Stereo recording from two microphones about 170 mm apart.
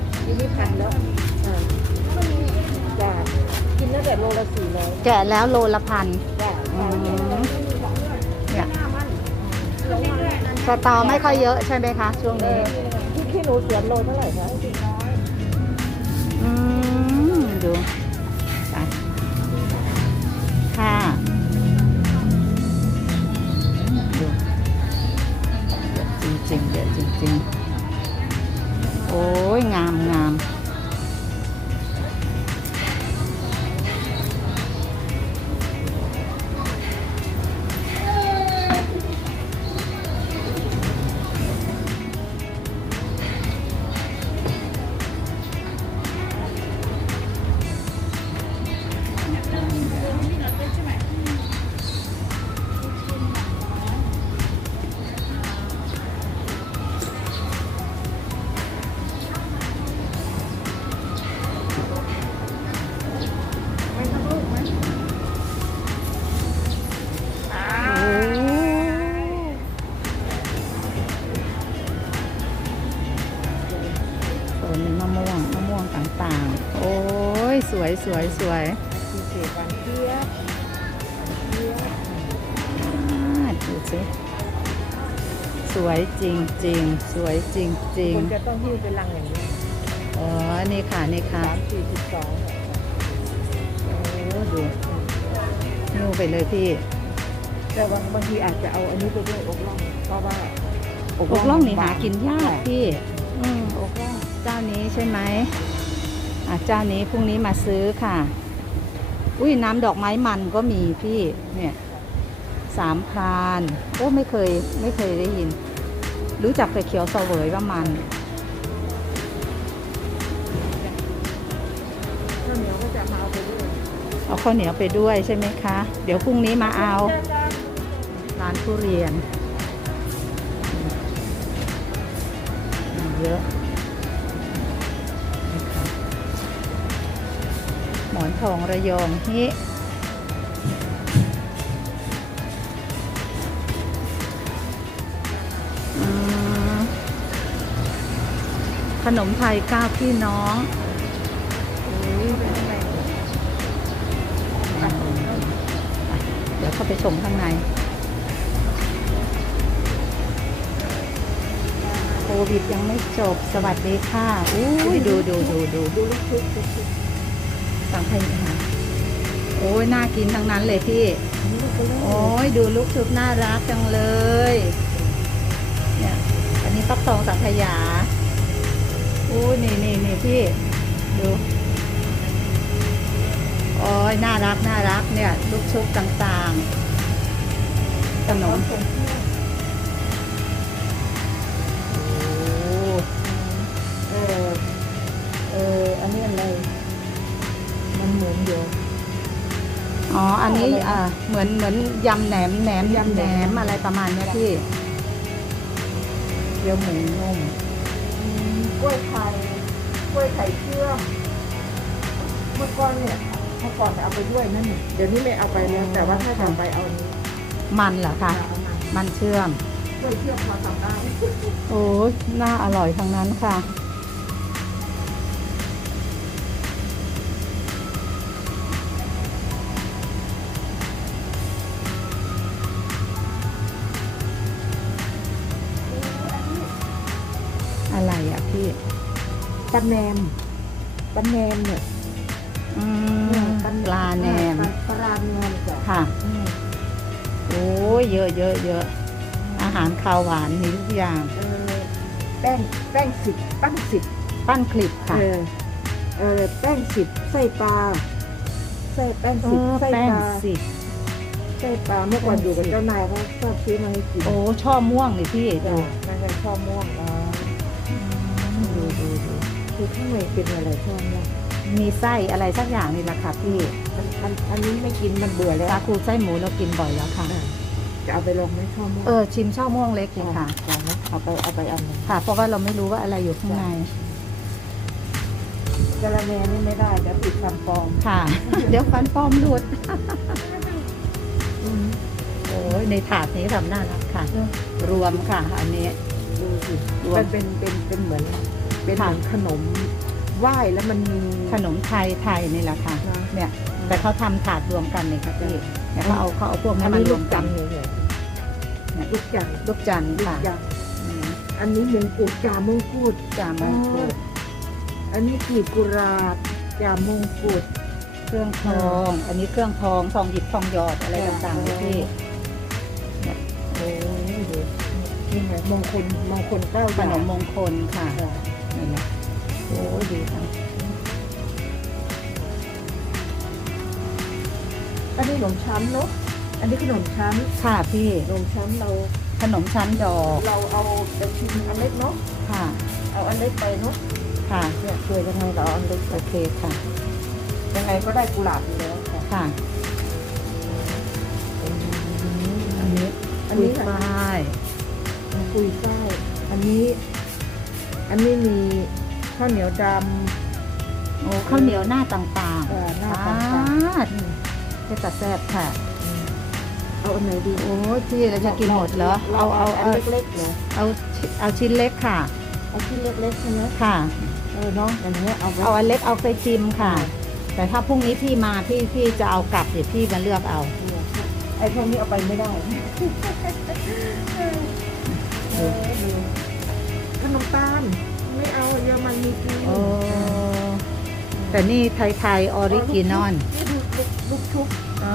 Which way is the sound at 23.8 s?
Centre (ahead or behind).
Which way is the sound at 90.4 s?
Centre (ahead or behind).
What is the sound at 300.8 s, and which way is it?
Speech, centre (ahead or behind).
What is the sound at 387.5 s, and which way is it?
Speech, 90° right.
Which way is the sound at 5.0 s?
Centre (ahead or behind).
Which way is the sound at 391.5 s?
5° right (ahead or behind).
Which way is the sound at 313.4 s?
Centre (ahead or behind).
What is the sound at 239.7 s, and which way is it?
Speech, 60° left (ahead or behind).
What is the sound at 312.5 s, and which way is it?
Speech, 60° left (ahead or behind).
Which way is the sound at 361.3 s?
Centre (ahead or behind).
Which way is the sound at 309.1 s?
Centre (ahead or behind).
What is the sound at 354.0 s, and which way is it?
Speech, centre (ahead or behind).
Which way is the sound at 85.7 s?
Centre (ahead or behind).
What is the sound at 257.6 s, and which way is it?
Speech, 30° left (ahead or behind).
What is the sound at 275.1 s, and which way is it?
Speech, centre (ahead or behind).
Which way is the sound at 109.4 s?
5° left (ahead or behind).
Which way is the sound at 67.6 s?
Centre (ahead or behind).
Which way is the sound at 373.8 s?
5° left (ahead or behind).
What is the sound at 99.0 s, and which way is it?
Speech, centre (ahead or behind).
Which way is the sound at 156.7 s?
Centre (ahead or behind).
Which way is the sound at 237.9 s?
Centre (ahead or behind).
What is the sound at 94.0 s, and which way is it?
Music, centre (ahead or behind).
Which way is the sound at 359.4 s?
50° left (ahead or behind).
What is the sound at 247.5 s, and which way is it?
Speech, centre (ahead or behind).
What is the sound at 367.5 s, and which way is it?
Speech, centre (ahead or behind).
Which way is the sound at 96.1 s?
Centre (ahead or behind).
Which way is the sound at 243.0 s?
Centre (ahead or behind).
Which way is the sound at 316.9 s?
Centre (ahead or behind).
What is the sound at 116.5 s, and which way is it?
Speech, centre (ahead or behind).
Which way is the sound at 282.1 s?
Centre (ahead or behind).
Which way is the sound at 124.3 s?
Centre (ahead or behind).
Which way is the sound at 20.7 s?
Centre (ahead or behind).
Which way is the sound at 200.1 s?
Centre (ahead or behind).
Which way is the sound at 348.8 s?
Centre (ahead or behind).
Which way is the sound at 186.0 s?
Centre (ahead or behind).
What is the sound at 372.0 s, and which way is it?
Speech, 5° left (ahead or behind).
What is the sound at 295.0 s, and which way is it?
Speech, 5° right (ahead or behind).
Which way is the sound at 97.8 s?
60° left (ahead or behind).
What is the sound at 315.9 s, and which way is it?
Speech, 65° left (ahead or behind).